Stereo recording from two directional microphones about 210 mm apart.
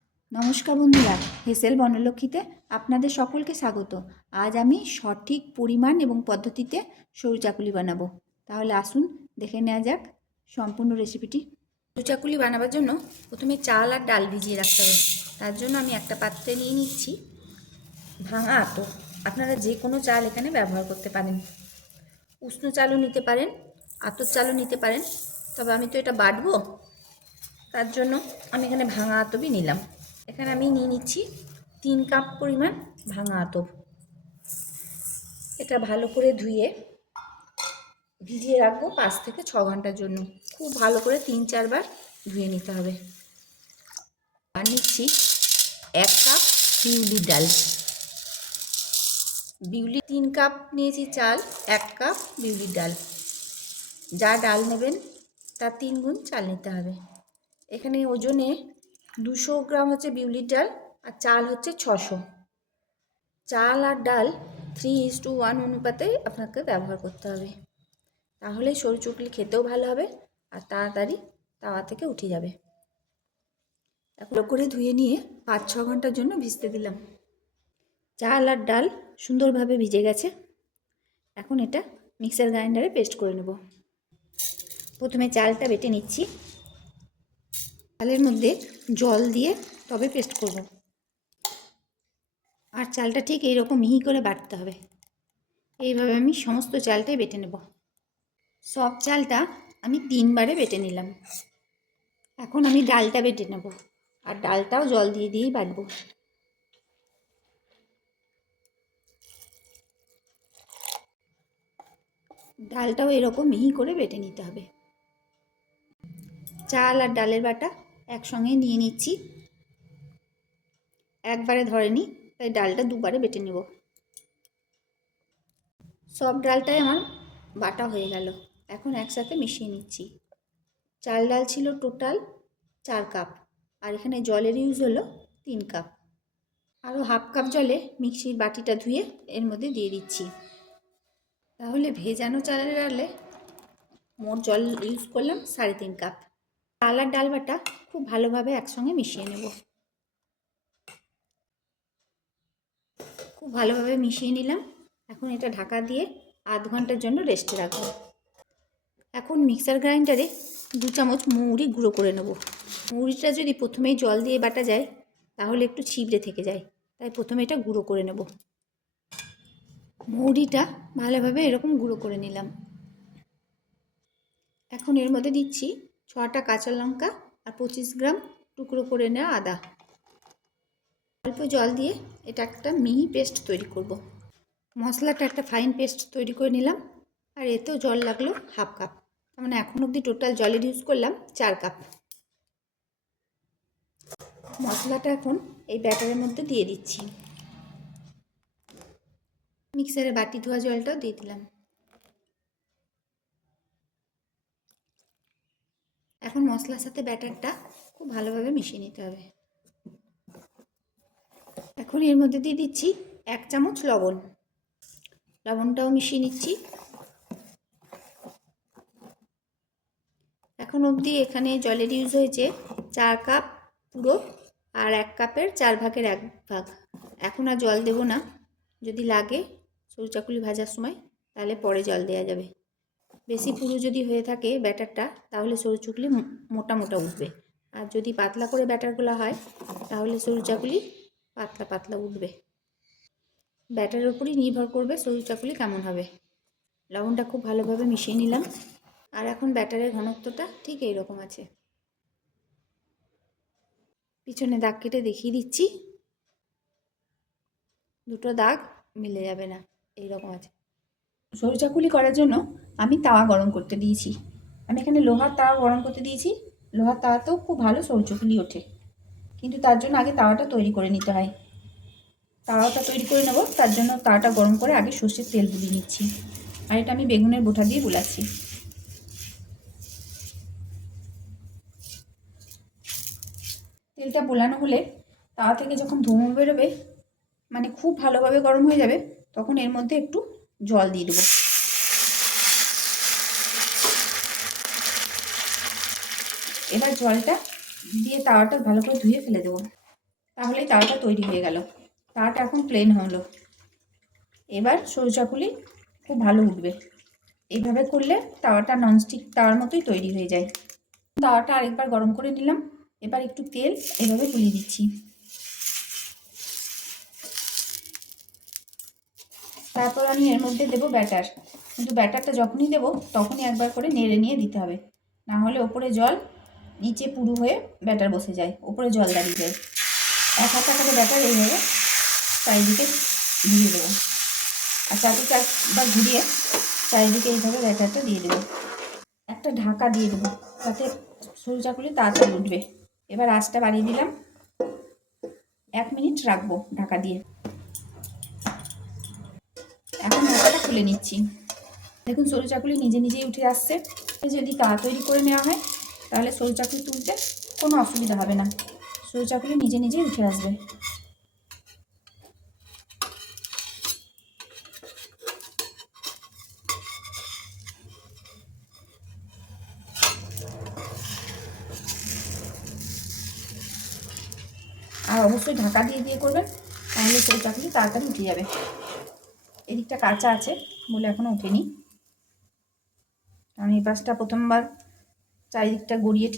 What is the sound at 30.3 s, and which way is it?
A woman's voice, 55° left (ahead or behind).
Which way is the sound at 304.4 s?
35° left (ahead or behind).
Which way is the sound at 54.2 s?
50° left (ahead or behind).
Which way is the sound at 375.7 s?
20° left (ahead or behind).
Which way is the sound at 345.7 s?
35° left (ahead or behind).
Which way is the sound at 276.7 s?
30° left (ahead or behind).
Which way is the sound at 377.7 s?
15° left (ahead or behind).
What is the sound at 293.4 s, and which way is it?
Frying, centre (ahead or behind).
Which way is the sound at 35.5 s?
45° left (ahead or behind).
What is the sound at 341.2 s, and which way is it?
A woman's voice, 25° left (ahead or behind).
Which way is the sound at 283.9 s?
25° left (ahead or behind).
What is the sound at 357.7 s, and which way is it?
Speech, 15° left (ahead or behind).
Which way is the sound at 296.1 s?
Centre (ahead or behind).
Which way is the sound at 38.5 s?
40° left (ahead or behind).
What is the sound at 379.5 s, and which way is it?
A woman's voice, 15° left (ahead or behind).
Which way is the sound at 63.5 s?
50° left (ahead or behind).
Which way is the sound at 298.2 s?
40° left (ahead or behind).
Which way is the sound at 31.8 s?
50° left (ahead or behind).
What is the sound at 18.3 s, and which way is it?
A woman's voice, 55° left (ahead or behind).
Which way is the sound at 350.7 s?
30° left (ahead or behind).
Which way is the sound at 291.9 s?
Centre (ahead or behind).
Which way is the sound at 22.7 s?
50° left (ahead or behind).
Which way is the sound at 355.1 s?
35° left (ahead or behind).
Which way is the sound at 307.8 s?
35° left (ahead or behind).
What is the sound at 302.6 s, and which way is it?
A woman's voice, 40° left (ahead or behind).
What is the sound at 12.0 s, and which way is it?
A woman's voice, 45° left (ahead or behind).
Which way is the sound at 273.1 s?
30° left (ahead or behind).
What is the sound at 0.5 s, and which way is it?
A woman's voice, 35° left (ahead or behind).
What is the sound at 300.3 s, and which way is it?
A woman's voice, 35° left (ahead or behind).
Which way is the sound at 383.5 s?
10° left (ahead or behind).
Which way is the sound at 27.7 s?
50° left (ahead or behind).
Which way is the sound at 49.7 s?
50° left (ahead or behind).